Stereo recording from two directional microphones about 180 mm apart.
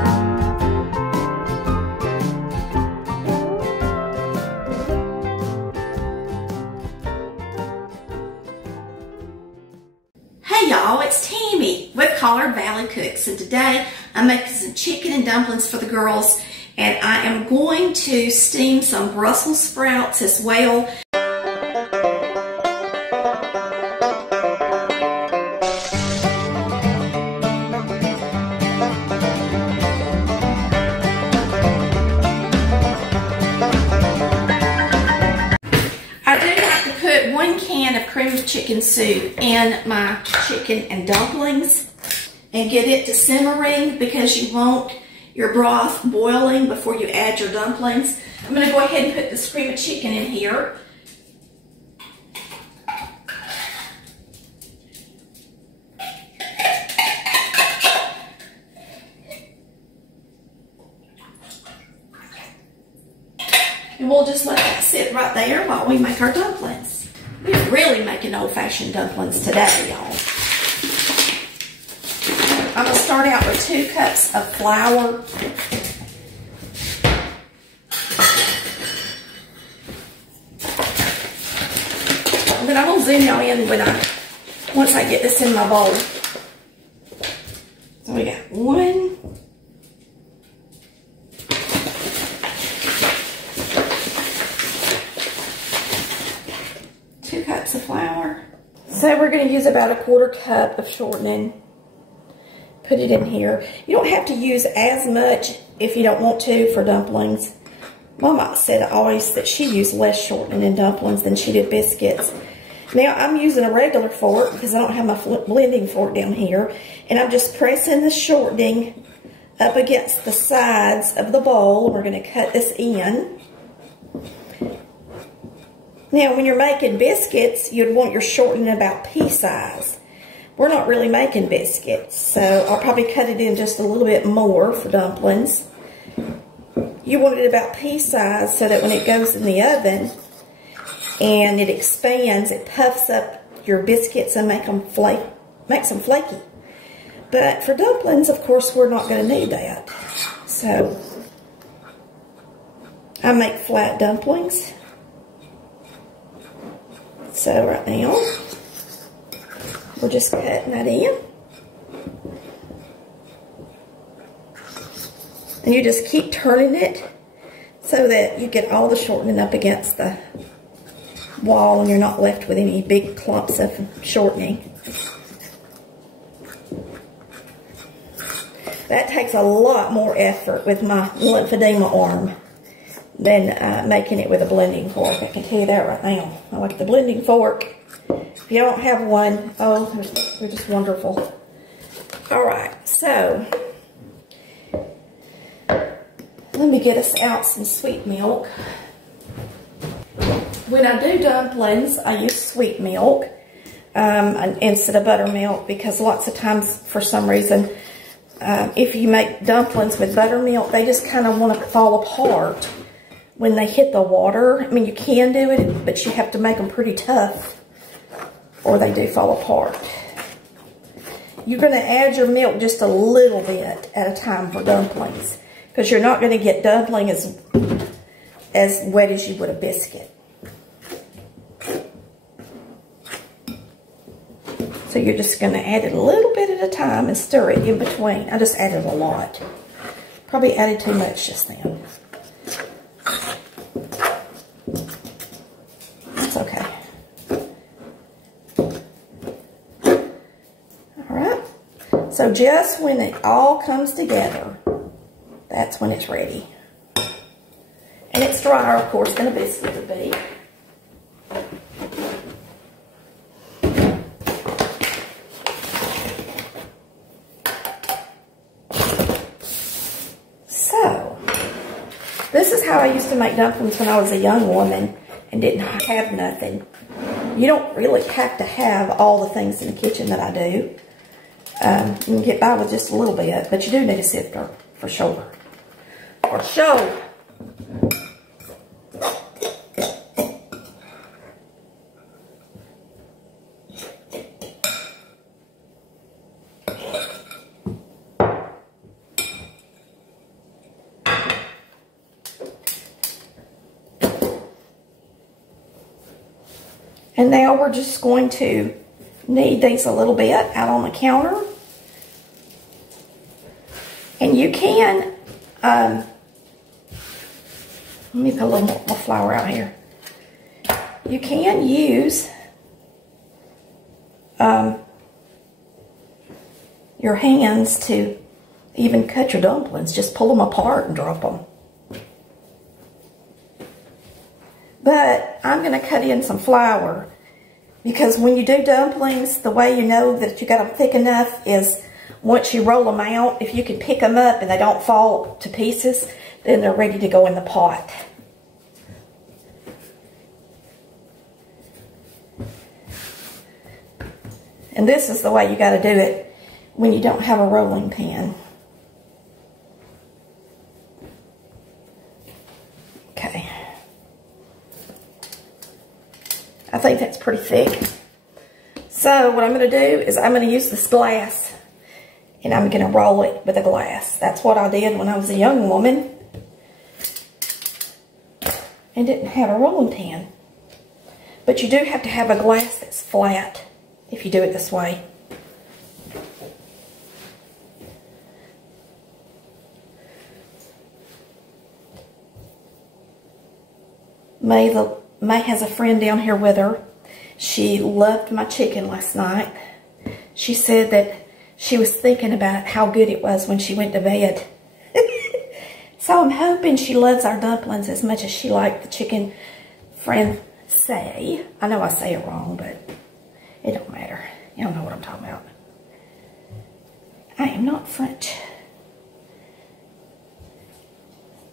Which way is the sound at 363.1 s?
10° left (ahead or behind).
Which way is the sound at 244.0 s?
5° right (ahead or behind).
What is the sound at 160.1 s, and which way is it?
Speech, 40° left (ahead or behind).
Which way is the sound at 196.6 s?
25° left (ahead or behind).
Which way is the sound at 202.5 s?
15° left (ahead or behind).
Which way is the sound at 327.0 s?
10° left (ahead or behind).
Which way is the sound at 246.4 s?
20° left (ahead or behind).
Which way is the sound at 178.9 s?
45° left (ahead or behind).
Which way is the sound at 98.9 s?
10° left (ahead or behind).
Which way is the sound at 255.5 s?
20° left (ahead or behind).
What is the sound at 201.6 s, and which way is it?
Speech, 35° left (ahead or behind).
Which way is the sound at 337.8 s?
15° left (ahead or behind).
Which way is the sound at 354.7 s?
5° left (ahead or behind).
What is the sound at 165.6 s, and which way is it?
Speech, 50° left (ahead or behind).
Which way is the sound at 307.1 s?
Centre (ahead or behind).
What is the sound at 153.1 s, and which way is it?
A woman's voice, 40° left (ahead or behind).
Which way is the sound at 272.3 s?
10° left (ahead or behind).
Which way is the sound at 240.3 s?
20° left (ahead or behind).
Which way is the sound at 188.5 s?
35° left (ahead or behind).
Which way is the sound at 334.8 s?
15° left (ahead or behind).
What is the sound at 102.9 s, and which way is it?
A woman's voice, 25° left (ahead or behind).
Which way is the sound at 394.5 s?
Centre (ahead or behind).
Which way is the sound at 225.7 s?
10° left (ahead or behind).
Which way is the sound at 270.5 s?
10° left (ahead or behind).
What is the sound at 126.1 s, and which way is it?
Speech, 40° left (ahead or behind).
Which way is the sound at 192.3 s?
40° left (ahead or behind).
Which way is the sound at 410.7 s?
10° left (ahead or behind).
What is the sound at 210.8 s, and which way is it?
Speech, 20° left (ahead or behind).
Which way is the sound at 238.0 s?
15° left (ahead or behind).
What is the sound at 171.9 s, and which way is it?
Speech, 50° left (ahead or behind).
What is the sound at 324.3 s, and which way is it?
Speech, 5° left (ahead or behind).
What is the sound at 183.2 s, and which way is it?
Speech, 45° left (ahead or behind).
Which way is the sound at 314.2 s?
Centre (ahead or behind).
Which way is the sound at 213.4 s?
10° left (ahead or behind).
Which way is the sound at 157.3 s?
40° left (ahead or behind).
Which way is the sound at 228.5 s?
15° left (ahead or behind).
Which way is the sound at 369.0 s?
10° left (ahead or behind).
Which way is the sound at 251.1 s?
20° left (ahead or behind).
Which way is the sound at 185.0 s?
30° left (ahead or behind).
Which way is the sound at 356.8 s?
20° left (ahead or behind).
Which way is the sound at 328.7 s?
15° left (ahead or behind).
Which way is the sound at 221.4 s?
20° left (ahead or behind).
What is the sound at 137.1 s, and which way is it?
Speech, 40° left (ahead or behind).